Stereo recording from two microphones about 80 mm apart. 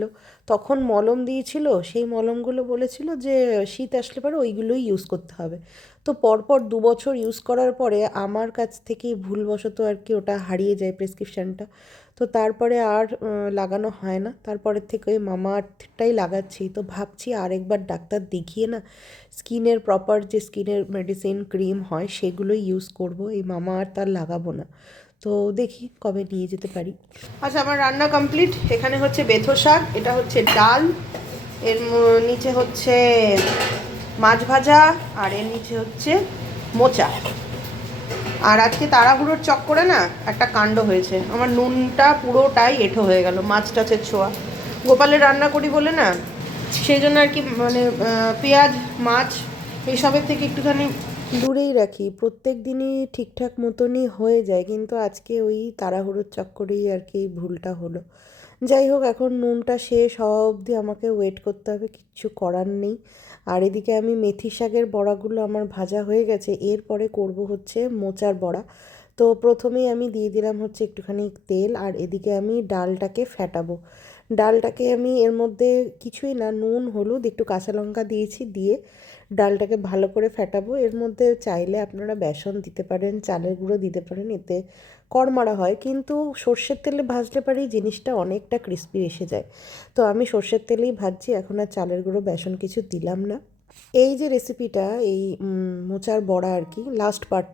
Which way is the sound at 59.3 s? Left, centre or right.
Left.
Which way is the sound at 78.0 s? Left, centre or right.
Left.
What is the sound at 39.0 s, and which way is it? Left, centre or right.
A woman's voice, left.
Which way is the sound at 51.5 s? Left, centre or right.
Left.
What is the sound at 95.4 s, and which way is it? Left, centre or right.
Speech, centre.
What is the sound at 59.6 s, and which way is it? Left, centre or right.
Speech, left.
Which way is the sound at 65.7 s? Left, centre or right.
Left.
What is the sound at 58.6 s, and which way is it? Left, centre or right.
Speech, left.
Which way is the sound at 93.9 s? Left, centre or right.
Left.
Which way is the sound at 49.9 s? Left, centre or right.
Left.